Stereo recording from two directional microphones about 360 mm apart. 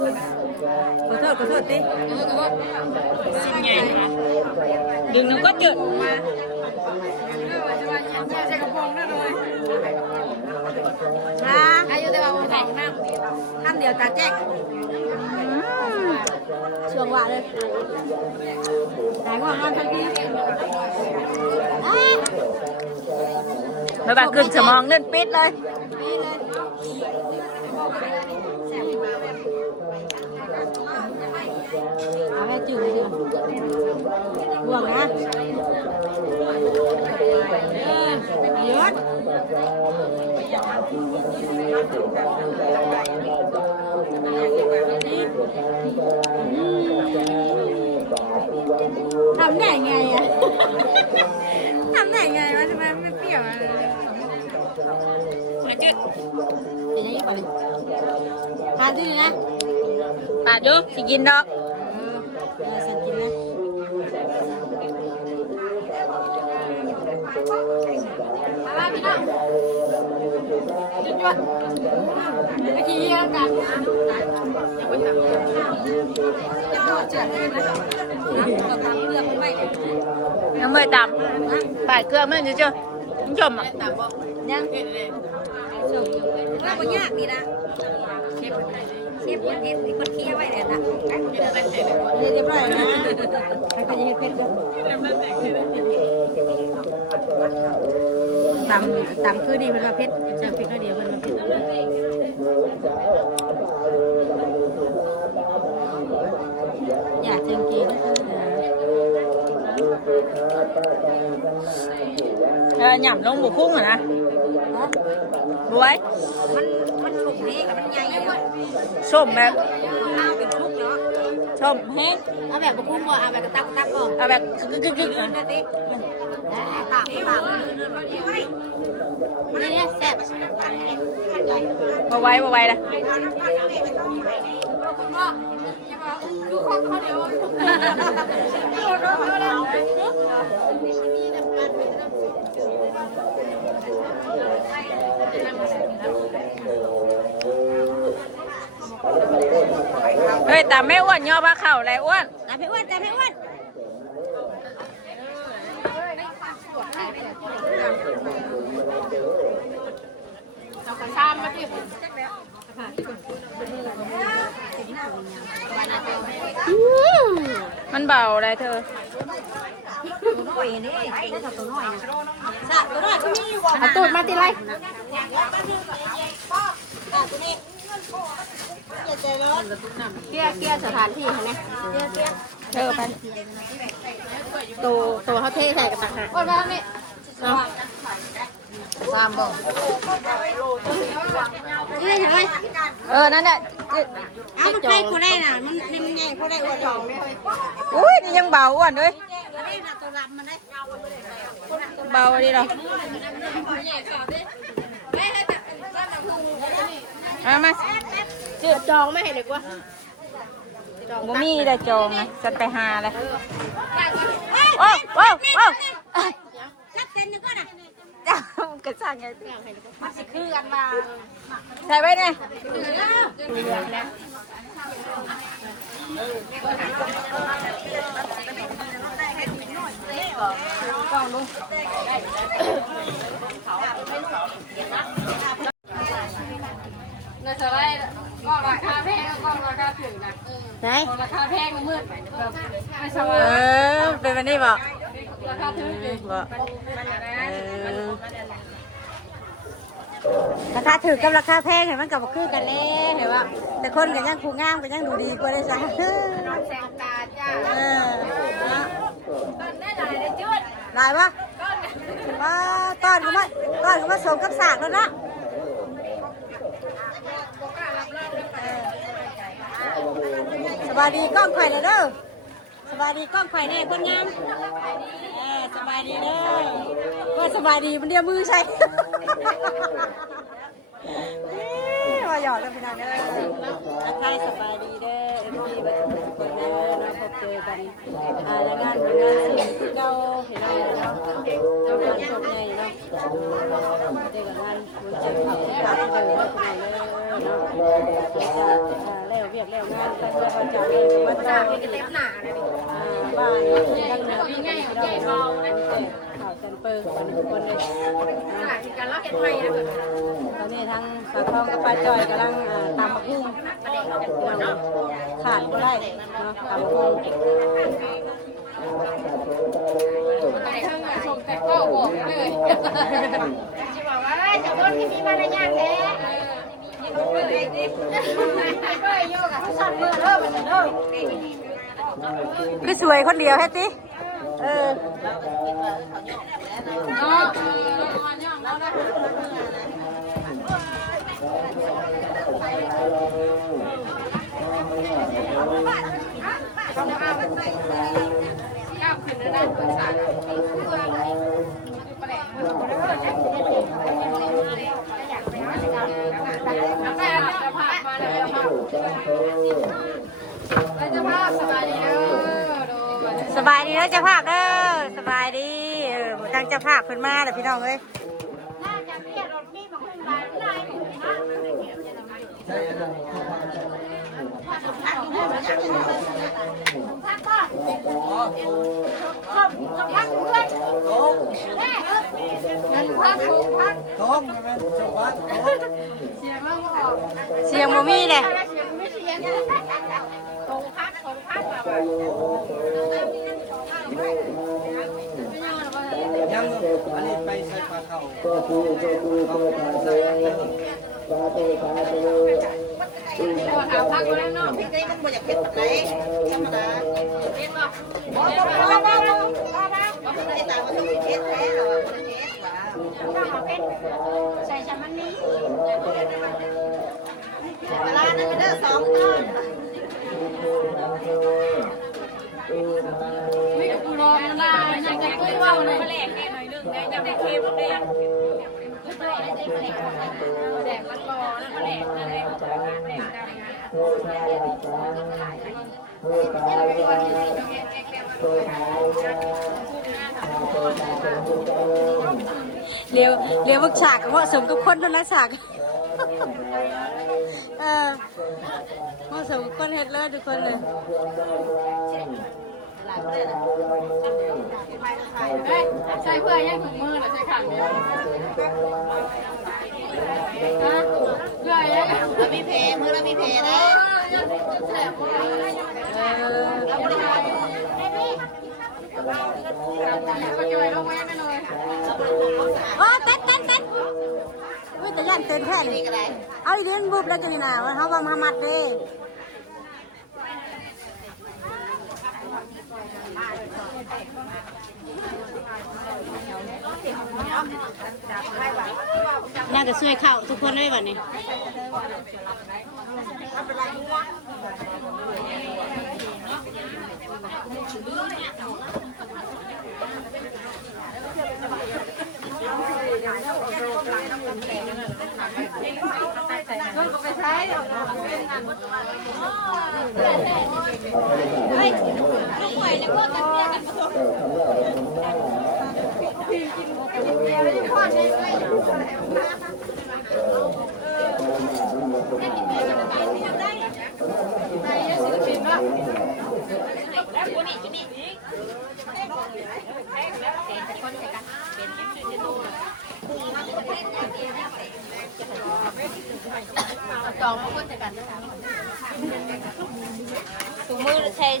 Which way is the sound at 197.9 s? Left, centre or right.
Centre.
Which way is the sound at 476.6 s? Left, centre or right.
Centre.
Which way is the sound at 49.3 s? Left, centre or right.
Centre.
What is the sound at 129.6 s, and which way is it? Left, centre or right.
Speech, centre.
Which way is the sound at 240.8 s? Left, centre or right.
Centre.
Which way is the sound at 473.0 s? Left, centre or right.
Centre.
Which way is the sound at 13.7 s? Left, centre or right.
Right.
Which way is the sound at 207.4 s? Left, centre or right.
Centre.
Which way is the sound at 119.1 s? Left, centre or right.
Centre.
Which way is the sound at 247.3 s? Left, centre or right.
Centre.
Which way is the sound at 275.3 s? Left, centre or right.
Centre.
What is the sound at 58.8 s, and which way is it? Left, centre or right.
A woman's voice, centre.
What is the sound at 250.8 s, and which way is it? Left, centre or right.
Speech, centre.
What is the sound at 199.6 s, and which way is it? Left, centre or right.
Chatter, right.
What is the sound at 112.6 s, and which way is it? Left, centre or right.
Speech, centre.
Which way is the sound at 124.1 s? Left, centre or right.
Centre.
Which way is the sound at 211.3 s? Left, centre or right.
Centre.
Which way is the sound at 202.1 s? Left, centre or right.
Centre.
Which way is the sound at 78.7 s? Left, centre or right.
Right.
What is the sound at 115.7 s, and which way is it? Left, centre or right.
A woman's voice, centre.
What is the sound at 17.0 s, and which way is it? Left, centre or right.
Speech, centre.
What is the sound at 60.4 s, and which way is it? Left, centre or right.
A woman's voice, centre.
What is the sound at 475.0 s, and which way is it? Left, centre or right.
A woman's voice, centre.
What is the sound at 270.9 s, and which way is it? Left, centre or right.
Speech, centre.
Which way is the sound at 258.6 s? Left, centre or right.
Centre.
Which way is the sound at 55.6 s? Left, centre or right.
Centre.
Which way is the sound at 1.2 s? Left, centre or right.
Right.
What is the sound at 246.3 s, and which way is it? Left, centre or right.
Speech, centre.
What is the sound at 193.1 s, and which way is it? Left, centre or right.
Speech, centre.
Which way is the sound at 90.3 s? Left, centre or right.
Right.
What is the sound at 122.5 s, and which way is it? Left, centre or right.
Speech, centre.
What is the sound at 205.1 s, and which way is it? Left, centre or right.
Music, left.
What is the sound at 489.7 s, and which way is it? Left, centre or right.
Speech, centre.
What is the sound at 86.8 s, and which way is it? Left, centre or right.
Speech, right.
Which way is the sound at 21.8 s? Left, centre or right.
Centre.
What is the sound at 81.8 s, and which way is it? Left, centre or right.
Speech, centre.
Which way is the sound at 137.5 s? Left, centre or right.
Right.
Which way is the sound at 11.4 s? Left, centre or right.
Right.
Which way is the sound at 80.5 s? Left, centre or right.
Centre.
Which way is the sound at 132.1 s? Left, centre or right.
Centre.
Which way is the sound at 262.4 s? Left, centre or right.
Centre.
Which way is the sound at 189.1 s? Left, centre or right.
Centre.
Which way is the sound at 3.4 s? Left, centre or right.
Centre.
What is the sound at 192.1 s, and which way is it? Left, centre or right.
A woman's voice, centre.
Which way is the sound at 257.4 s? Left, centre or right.
Centre.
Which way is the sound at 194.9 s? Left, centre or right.
Centre.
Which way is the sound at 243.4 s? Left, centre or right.
Centre.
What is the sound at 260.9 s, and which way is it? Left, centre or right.
Speech, centre.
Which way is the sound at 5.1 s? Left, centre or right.
Centre.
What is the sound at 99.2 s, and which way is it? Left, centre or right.
Speech, right.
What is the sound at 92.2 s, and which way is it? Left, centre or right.
Speech, centre.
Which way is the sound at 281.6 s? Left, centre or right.
Centre.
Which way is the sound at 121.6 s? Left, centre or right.
Centre.